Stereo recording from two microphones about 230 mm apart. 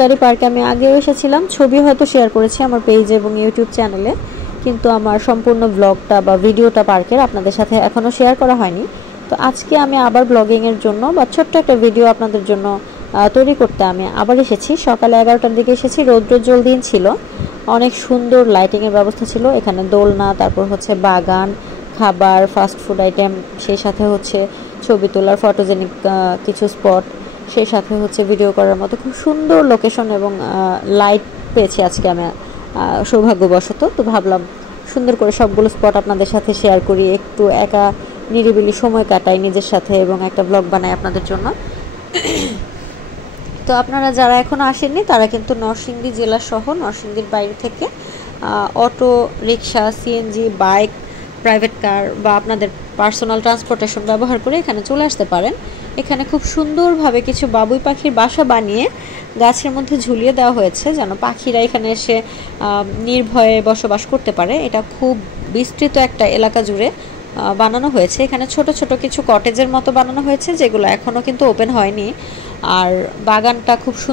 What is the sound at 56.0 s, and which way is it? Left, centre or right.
A woman's voice, centre.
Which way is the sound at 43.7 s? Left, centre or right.
Centre.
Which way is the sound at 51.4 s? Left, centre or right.
Left.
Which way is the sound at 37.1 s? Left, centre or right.
Centre.